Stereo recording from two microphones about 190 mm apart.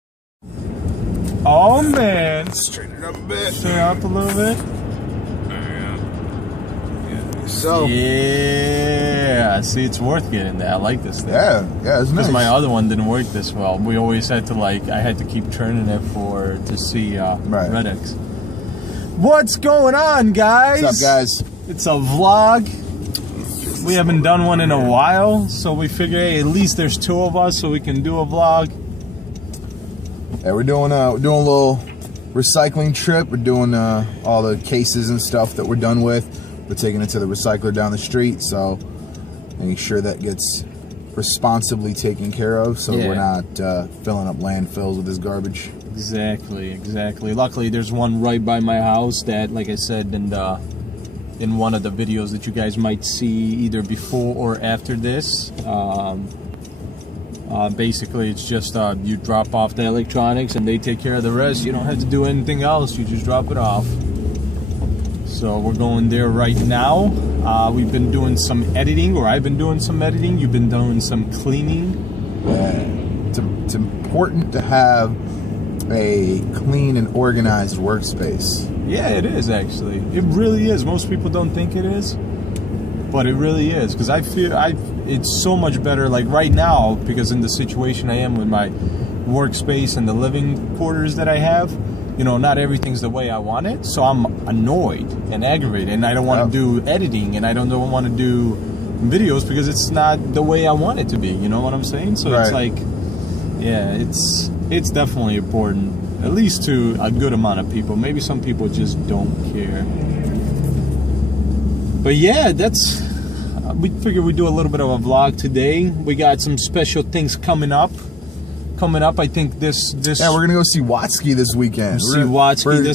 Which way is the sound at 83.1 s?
15° right (ahead or behind).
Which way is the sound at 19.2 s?
15° right (ahead or behind).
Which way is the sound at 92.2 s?
20° right (ahead or behind).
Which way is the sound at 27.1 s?
20° right (ahead or behind).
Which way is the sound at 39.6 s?
15° left (ahead or behind).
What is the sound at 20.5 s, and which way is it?
Speech, 15° right (ahead or behind).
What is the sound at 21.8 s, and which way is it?
Speech, 20° right (ahead or behind).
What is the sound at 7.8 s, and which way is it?
Moo, 15° right (ahead or behind).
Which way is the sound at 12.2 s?
15° right (ahead or behind).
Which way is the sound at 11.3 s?
15° left (ahead or behind).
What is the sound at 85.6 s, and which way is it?
Speech, 20° right (ahead or behind).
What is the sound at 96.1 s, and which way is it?
Speech, 20° right (ahead or behind).